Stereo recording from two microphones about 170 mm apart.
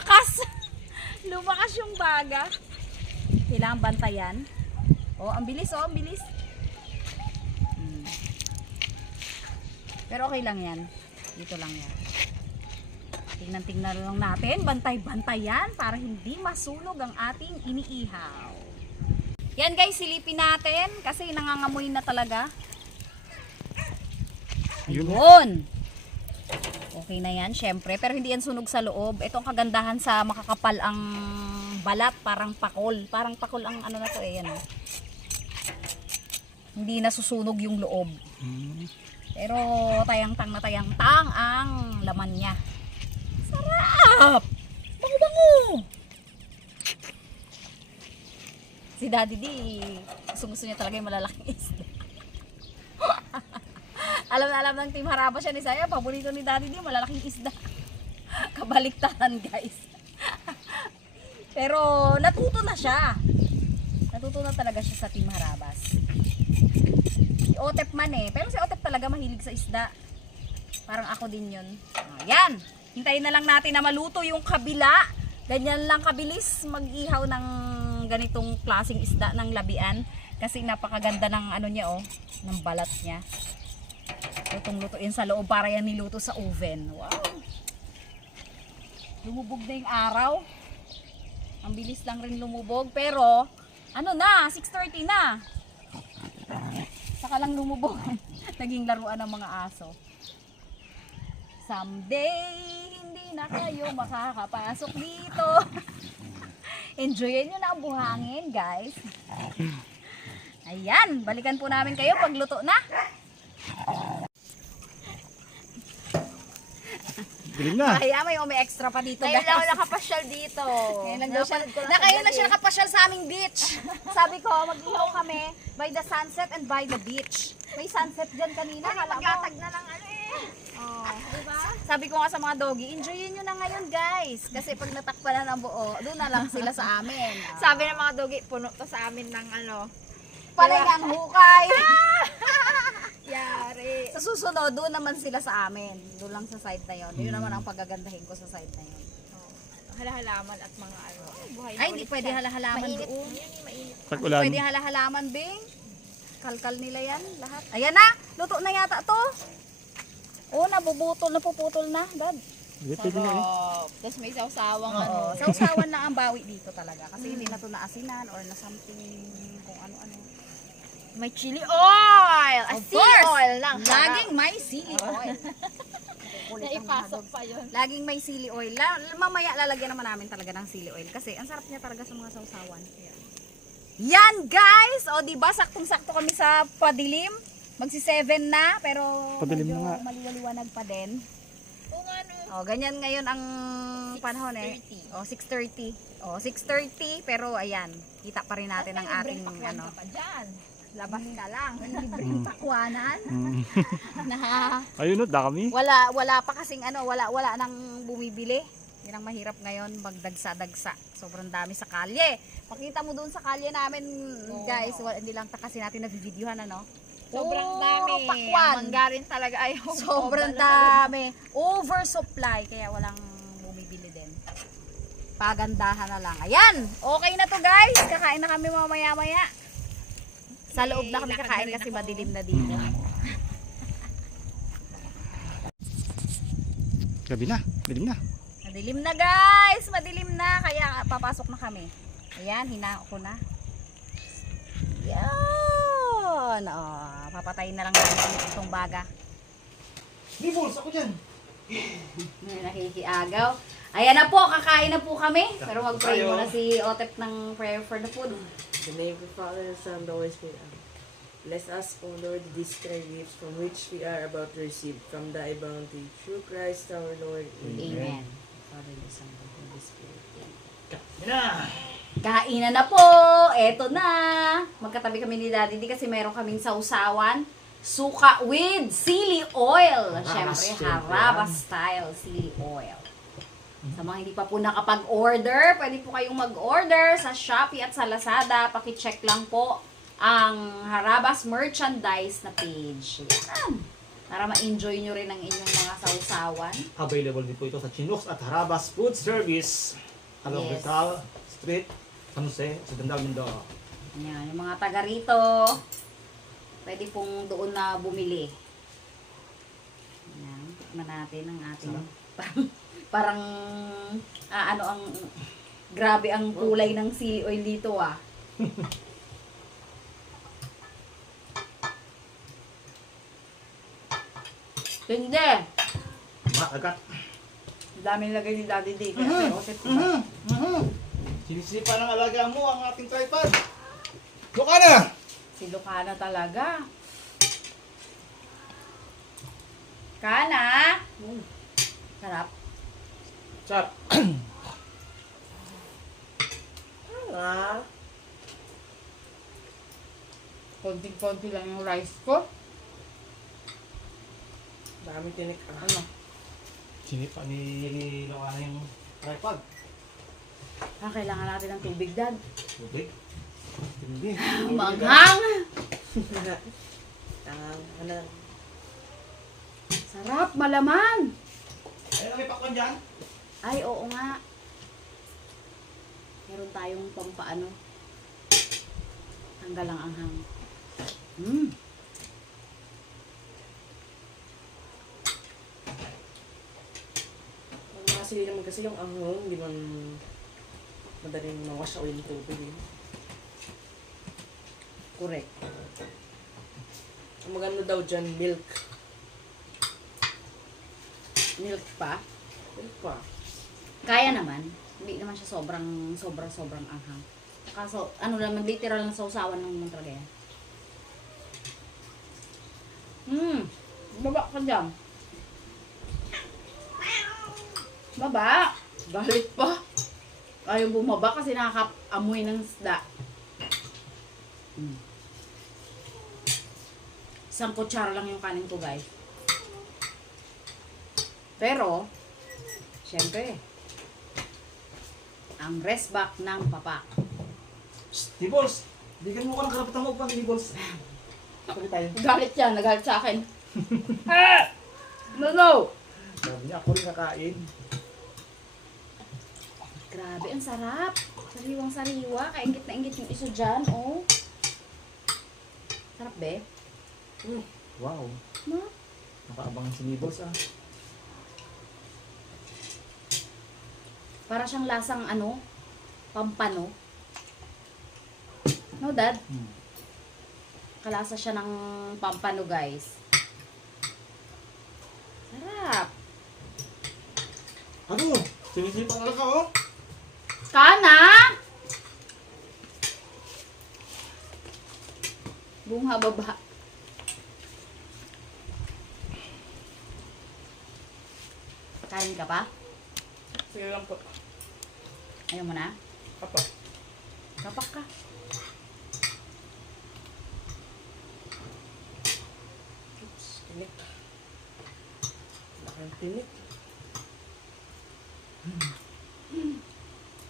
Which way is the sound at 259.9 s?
15° right (ahead or behind).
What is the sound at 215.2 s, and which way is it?
Speech, 20° left (ahead or behind).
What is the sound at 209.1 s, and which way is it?
A woman's voice, 10° left (ahead or behind).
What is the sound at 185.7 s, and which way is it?
Speech, 45° left (ahead or behind).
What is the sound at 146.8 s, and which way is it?
Speech, 35° left (ahead or behind).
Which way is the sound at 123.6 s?
15° right (ahead or behind).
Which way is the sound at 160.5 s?
25° left (ahead or behind).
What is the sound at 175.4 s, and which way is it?
Speech, 20° right (ahead or behind).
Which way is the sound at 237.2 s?
Centre (ahead or behind).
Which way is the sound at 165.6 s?
50° left (ahead or behind).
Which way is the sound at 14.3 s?
10° right (ahead or behind).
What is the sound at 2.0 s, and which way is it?
Speech, 25° right (ahead or behind).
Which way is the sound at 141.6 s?
15° right (ahead or behind).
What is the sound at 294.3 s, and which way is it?
A woman's voice, centre (ahead or behind).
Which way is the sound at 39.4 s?
30° right (ahead or behind).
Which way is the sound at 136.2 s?
15° left (ahead or behind).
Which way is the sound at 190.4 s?
45° left (ahead or behind).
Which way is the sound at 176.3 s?
30° right (ahead or behind).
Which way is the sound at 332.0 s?
40° left (ahead or behind).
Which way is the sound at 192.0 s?
60° right (ahead or behind).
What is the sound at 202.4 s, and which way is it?
Speech, 55° left (ahead or behind).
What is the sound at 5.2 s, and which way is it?
Speech, 10° right (ahead or behind).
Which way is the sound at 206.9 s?
Centre (ahead or behind).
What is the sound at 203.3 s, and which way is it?
Speech, centre (ahead or behind).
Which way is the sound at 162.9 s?
45° right (ahead or behind).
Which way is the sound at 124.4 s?
5° left (ahead or behind).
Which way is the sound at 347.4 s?
25° right (ahead or behind).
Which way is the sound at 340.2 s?
5° left (ahead or behind).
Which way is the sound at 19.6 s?
5° right (ahead or behind).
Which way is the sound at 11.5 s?
20° left (ahead or behind).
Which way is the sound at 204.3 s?
30° left (ahead or behind).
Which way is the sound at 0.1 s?
25° right (ahead or behind).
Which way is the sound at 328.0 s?
5° right (ahead or behind).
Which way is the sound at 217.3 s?
30° right (ahead or behind).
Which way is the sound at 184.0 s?
15° left (ahead or behind).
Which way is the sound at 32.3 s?
35° right (ahead or behind).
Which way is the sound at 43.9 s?
40° right (ahead or behind).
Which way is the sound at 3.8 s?
20° right (ahead or behind).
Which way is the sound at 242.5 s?
25° right (ahead or behind).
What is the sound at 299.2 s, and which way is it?
Speech, 20° left (ahead or behind).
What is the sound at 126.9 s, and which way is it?
Speech, 50° left (ahead or behind).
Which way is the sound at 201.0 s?
5° left (ahead or behind).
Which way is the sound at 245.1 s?
20° right (ahead or behind).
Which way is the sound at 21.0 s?
10° right (ahead or behind).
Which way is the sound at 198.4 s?
15° left (ahead or behind).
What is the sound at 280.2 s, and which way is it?
Speech, 20° left (ahead or behind).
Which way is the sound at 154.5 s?
35° left (ahead or behind).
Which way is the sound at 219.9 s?
25° left (ahead or behind).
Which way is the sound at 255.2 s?
Centre (ahead or behind).